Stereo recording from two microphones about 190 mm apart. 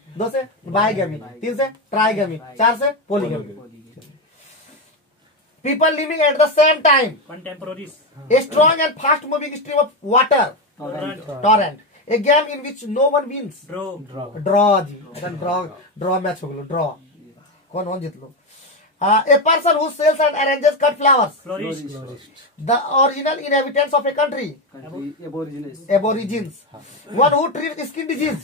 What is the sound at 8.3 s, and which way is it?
Speech, 40° left (ahead or behind).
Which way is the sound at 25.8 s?
40° left (ahead or behind).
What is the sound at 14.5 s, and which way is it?
Speech, 40° left (ahead or behind).